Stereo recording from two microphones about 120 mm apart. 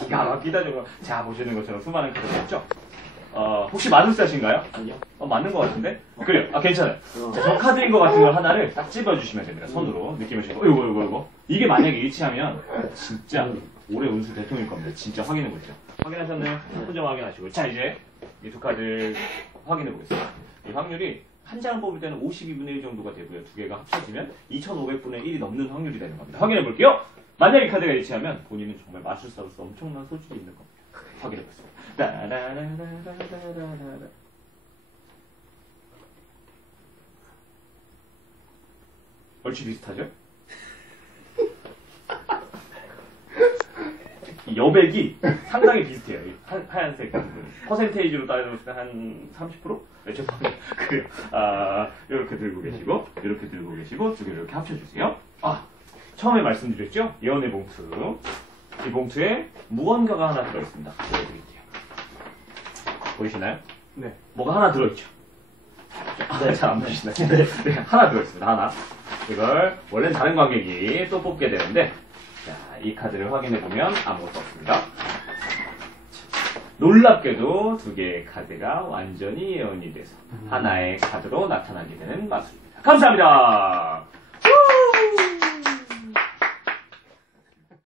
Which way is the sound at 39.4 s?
15° right (ahead or behind).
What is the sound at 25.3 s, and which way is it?
Speech, 30° right (ahead or behind).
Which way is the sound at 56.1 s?
15° right (ahead or behind).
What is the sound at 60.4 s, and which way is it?
Speech, 30° right (ahead or behind).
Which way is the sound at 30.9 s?
25° right (ahead or behind).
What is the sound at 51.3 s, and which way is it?
Speech, 20° right (ahead or behind).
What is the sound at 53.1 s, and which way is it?
Speech, 30° right (ahead or behind).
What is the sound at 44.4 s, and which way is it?
A man's voice, 25° right (ahead or behind).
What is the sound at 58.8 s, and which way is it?
A man's voice, 15° right (ahead or behind).